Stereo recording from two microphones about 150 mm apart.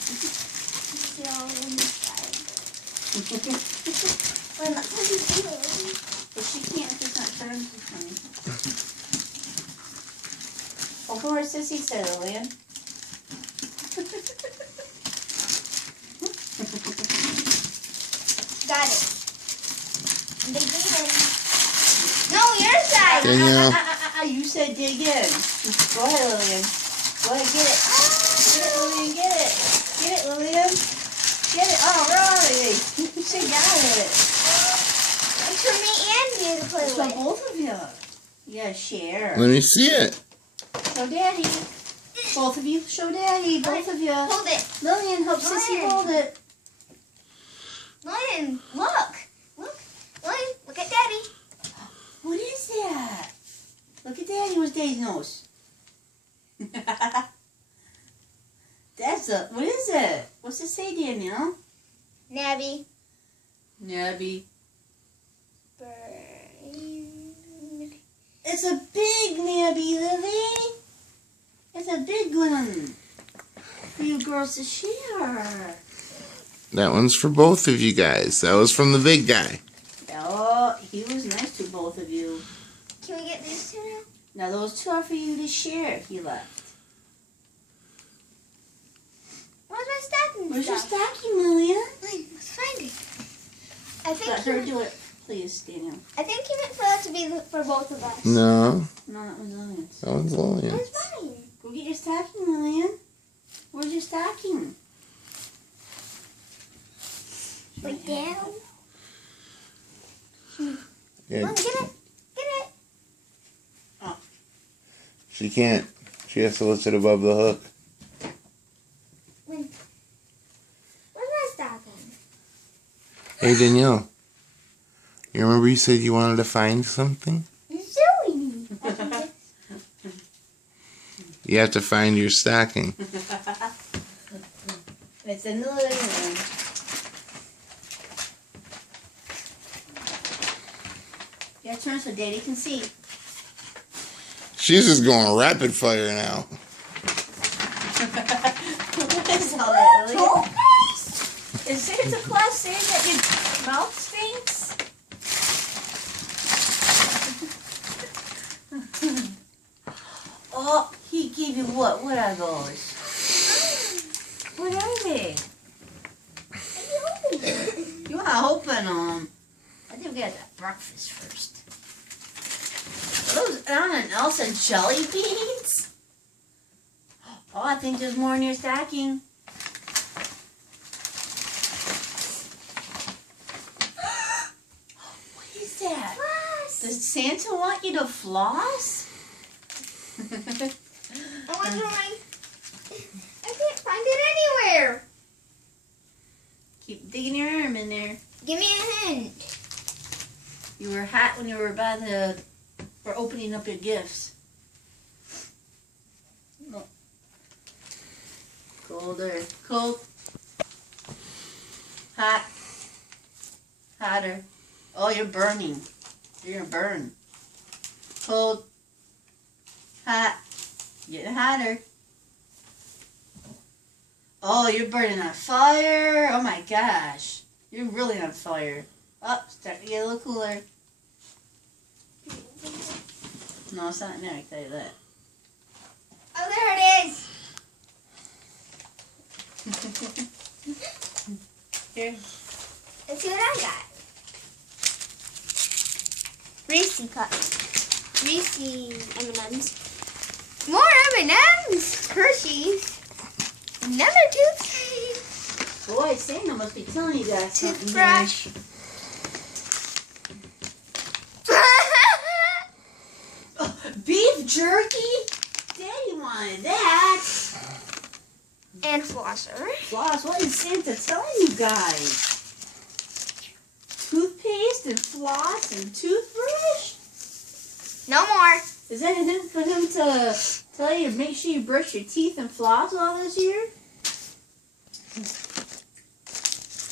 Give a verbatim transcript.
Still inside. Well, that's what you do. If she can't, she's not sure. Well, for her sissy said, Lillian. Got it. Dig in. No, your side. Danielle. Uh, uh, uh, uh, you said dig in. Go ahead, Lillian. Go ahead, get it. Get it, Lillian, get it. Get it, Lillian. Get it. All right. She got it. It's for me and you to play it's with. It's for both of you. Yeah, share. Let me see it. Show Daddy. Both of you. Show Daddy. Both of you. Hold it. Lillian, help Lillian. Sissy hold it. Lillian, look. Look. Lillian, look at Daddy. What is that? Look at Daddy with Daddy's nose. That's a, what is it? What's it say, Danielle? Nabby. Nabby. Bird. It's a big nabby, Lily. It's a big one. For you girls to share. That one's for both of you guys. That was from the big guy. Oh, he was nice to both of you. Can we get these two now? Now those two are for you to share, he left. Where's my stocking? Where's stuff? Your stocking, Lillian? Let's find it. I think Let her do it, please, Daniel. I think he meant for that to be for both of us. No. No, that was Lillian's. That one's Lillian's. Where's mine? Go get your stocking, Lillian. Where's your stocking? Right down. Yeah. Mom, get it. Get it. Oh. She can't. She has to lift it above the hook. Where's my stocking? Hey, Danielle. You remember you said you wanted to find something? Zoe. You have to find your stocking. It's in the living room. Yeah, turn so Daddy can see. She's just going rapid fire now. What is all that, Lily? Toothpaste? Is Santa Claus saying that your mouth stinks? Oh, he gave you what? What are those? What are they? You want to open them? I think we got that breakfast first. Are those Anna and Elsa jelly beans? Oh, I think there's more in your stocking. What is that? Floss. Does Santa want you to floss? I want to mine. I can't find it anywhere. Keep digging your arm in there. Give me a hint. You were hot when you were by the, for opening up your gifts. No. Colder. Cold. Hot. Hotter. Oh, you're burning. You're gonna burn. Cold. Hot. Getting hotter. Oh, you're burning on fire. Oh my gosh. You're really on fire. Oh, starting to get a little cooler. No, it's not in there, I can tell you that. Oh, there it is! Here. Let's see what I got. Reese's Cups. Reese's M and M's. More M and M's! Hershey's. Another toothpaste. Boy, Santa must be telling you guys something. Toothbrush. Beef jerky? Daddy wanted that. And flosser. Floss? What is Santa telling you guys? Toothpaste and floss and toothbrush? No more. Is that anything for him to tell you to make sure you brush your teeth and floss all this year?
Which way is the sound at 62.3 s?
Centre (ahead or behind).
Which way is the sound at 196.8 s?
15° left (ahead or behind).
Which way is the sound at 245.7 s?
35° right (ahead or behind).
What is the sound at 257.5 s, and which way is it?
Child singing, 25° right (ahead or behind).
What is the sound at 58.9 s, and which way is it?
Speech, 30° left (ahead or behind).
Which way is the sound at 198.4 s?
65° right (ahead or behind).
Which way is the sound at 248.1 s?
15° left (ahead or behind).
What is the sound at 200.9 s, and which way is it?
A woman's voice, 15° left (ahead or behind).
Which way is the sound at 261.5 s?
20° right (ahead or behind).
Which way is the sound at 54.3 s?
30° left (ahead or behind).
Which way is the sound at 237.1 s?
5° right (ahead or behind).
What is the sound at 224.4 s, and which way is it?
Speech, 20° left (ahead or behind).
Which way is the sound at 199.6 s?
20° left (ahead or behind).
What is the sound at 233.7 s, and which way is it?
Speech, 25° left (ahead or behind).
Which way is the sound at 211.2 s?
5° right (ahead or behind).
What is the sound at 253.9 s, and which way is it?
Speech, 30° right (ahead or behind).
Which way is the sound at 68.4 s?
30° left (ahead or behind).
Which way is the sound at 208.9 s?
20° left (ahead or behind).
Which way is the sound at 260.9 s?
30° right (ahead or behind).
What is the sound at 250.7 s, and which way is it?
Speech, 15° right (ahead or behind).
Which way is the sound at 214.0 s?
20° left (ahead or behind).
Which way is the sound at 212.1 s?
25° left (ahead or behind).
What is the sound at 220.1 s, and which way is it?
Speech, 15° left (ahead or behind).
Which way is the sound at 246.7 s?
10° left (ahead or behind).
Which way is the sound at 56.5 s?
30° left (ahead or behind).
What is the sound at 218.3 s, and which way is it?
Speech, 20° left (ahead or behind).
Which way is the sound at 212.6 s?
Centre (ahead or behind).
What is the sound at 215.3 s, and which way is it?
Speech, 20° left (ahead or behind).